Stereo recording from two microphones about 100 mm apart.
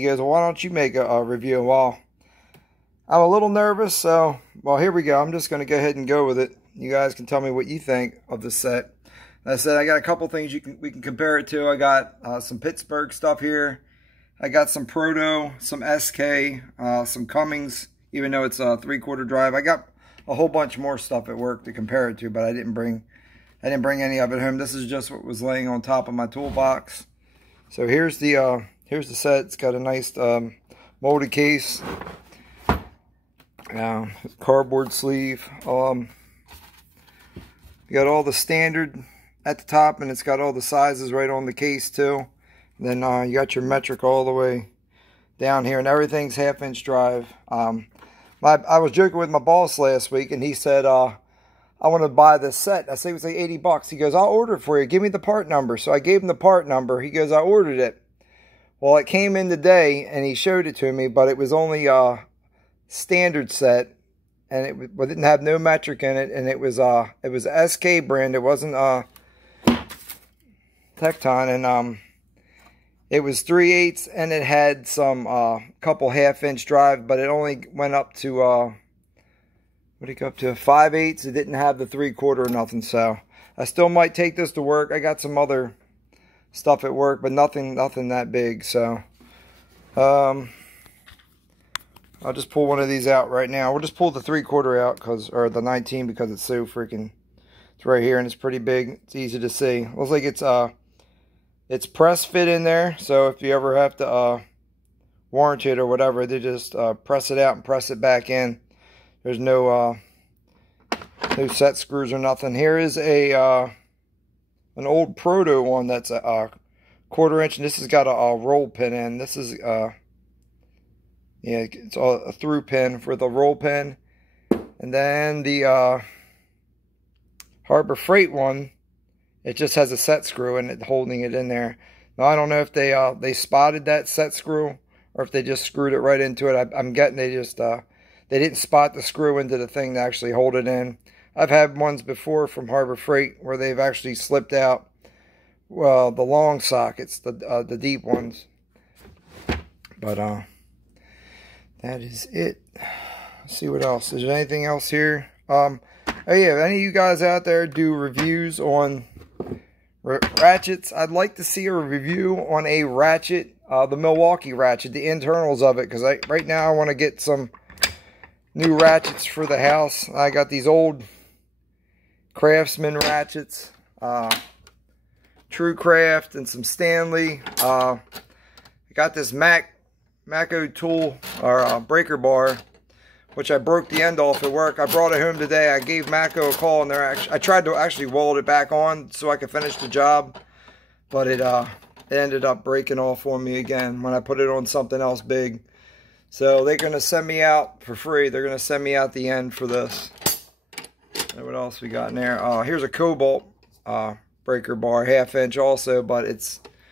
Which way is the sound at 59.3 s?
5° right (ahead or behind).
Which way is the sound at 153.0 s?
65° right (ahead or behind).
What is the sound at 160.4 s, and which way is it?
Speech, 20° right (ahead or behind).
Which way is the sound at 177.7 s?
15° right (ahead or behind).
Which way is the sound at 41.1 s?
15° right (ahead or behind).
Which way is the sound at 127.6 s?
20° right (ahead or behind).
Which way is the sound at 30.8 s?
15° right (ahead or behind).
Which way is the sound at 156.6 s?
25° right (ahead or behind).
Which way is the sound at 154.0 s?
60° right (ahead or behind).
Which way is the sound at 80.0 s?
Centre (ahead or behind).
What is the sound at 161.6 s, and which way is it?
Speech, 15° right (ahead or behind).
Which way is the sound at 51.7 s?
15° right (ahead or behind).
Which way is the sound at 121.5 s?
10° right (ahead or behind).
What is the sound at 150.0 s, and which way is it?
Speech, 35° right (ahead or behind).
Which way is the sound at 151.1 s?
25° right (ahead or behind).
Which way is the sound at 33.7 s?
5° left (ahead or behind).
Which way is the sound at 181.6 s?
15° left (ahead or behind).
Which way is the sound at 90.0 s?
Centre (ahead or behind).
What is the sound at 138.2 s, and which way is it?
Speech, 15° right (ahead or behind).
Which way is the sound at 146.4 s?
15° right (ahead or behind).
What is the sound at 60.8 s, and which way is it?
A man's voice, 35° right (ahead or behind).